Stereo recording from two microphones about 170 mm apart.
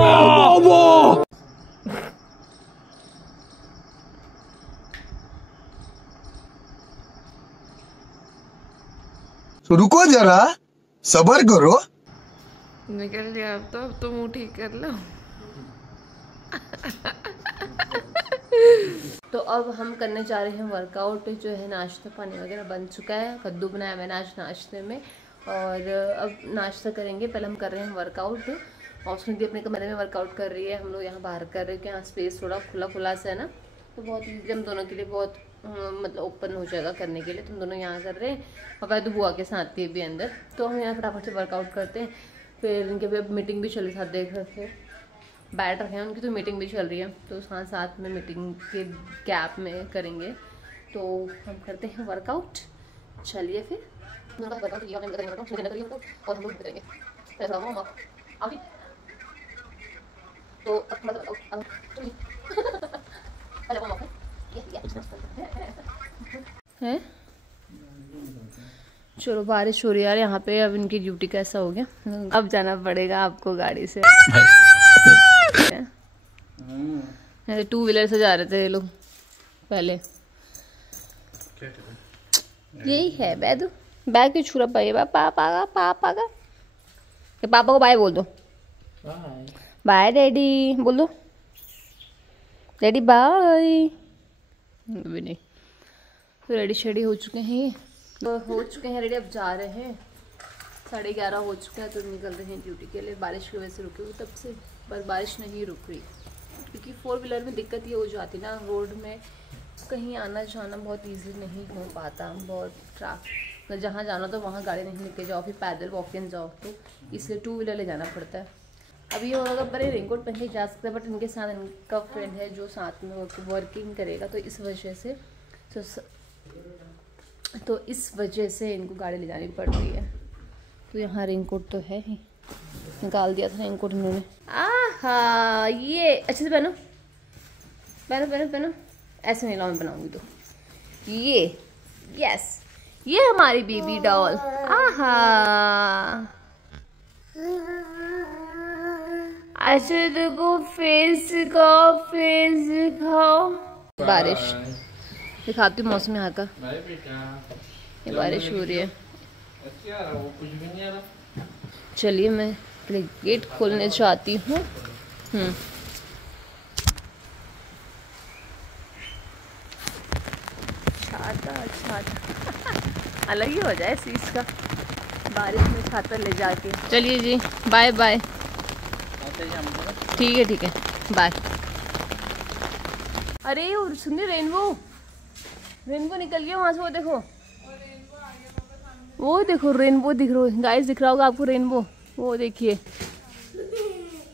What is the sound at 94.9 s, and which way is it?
A woman's voice, centre (ahead or behind).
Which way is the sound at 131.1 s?
25° right (ahead or behind).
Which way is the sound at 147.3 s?
5° right (ahead or behind).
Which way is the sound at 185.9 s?
15° right (ahead or behind).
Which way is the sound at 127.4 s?
15° right (ahead or behind).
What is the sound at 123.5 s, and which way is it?
Speech, 30° right (ahead or behind).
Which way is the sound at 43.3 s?
15° right (ahead or behind).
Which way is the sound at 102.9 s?
10° right (ahead or behind).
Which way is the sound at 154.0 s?
20° right (ahead or behind).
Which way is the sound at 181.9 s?
25° right (ahead or behind).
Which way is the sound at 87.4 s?
5° right (ahead or behind).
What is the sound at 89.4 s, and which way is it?
A woman's voice, 10° right (ahead or behind).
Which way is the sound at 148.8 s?
10° right (ahead or behind).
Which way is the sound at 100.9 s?
5° right (ahead or behind).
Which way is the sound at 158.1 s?
5° right (ahead or behind).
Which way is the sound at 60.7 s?
5° right (ahead or behind).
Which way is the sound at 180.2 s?
Centre (ahead or behind).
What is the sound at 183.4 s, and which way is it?
Speech, 15° right (ahead or behind).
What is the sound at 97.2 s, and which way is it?
Speech, 30° right (ahead or behind).